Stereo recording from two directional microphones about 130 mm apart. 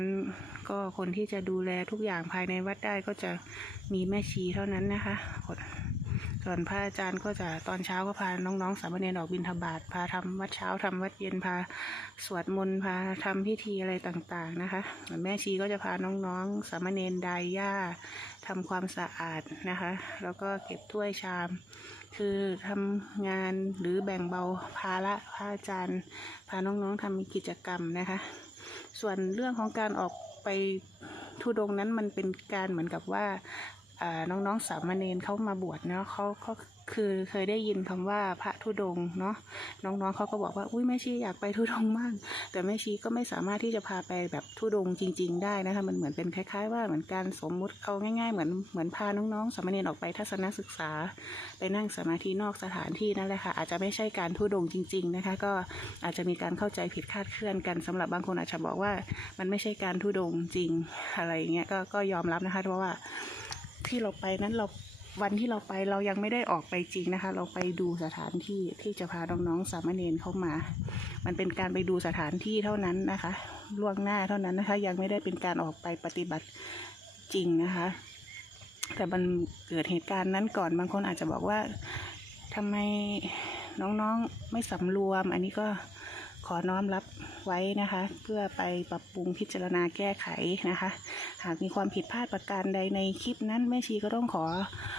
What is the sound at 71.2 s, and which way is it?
Speech, 20° left (ahead or behind).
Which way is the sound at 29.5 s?
15° left (ahead or behind).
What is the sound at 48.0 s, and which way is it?
Speech, 25° left (ahead or behind).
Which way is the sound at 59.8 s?
25° left (ahead or behind).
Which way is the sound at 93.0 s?
50° left (ahead or behind).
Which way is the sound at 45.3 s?
15° left (ahead or behind).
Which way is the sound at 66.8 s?
15° left (ahead or behind).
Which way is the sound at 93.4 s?
30° left (ahead or behind).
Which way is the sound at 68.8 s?
15° left (ahead or behind).